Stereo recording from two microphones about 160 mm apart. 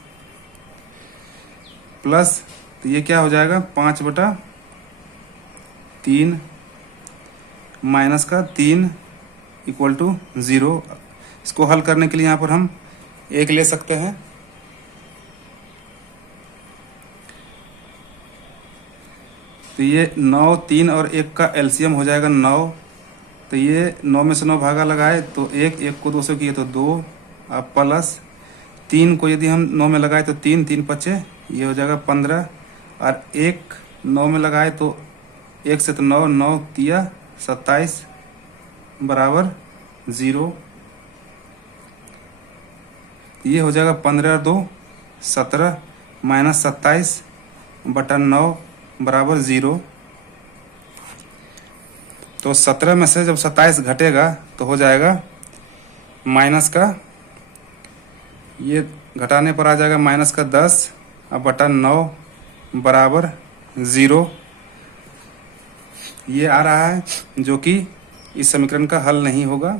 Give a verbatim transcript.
Plus तो ये क्या हो जाएगा पांच बटा तीन माइनस का तीन इक्वल टू जीरो। इसको हल करने के लिए यहाँ पर हम एक ले सकते हैं, तो ये नौ तीन और एक का एलसीएम हो जाएगा नौ। तो ये नौ में से नौ भागा लगाए तो एक, एक को दो से किए तो दो, अब प्लस तीन को यदि हम नौ में लगाए तो तीन, तीन पच्चे ये हो जाएगा पंद्रह, और एक नौ में लगाए तो एक से तो नौ, नौ तिया सत्ताईस बराबर जीरो। ये हो जाएगा पंद्रह दो सत्रह माइनस सत्ताईस बटा नौ बराबर जीरो। तो सत्रह में से जब सत्ताईस घटेगा तो हो जाएगा माइनस का, ये घटाने पर आ जाएगा माइनस का दस अब बटा नौ बराबर जीरो। ये आ रहा है जो कि इस समीकरण का हल नहीं होगा।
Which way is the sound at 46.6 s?
90° right.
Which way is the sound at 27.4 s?
90° right.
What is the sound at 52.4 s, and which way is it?
Speech, 80° right.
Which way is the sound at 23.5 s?
90° right.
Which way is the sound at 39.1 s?
90° right.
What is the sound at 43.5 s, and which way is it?
A man's voice, 90° right.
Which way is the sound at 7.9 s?
90° right.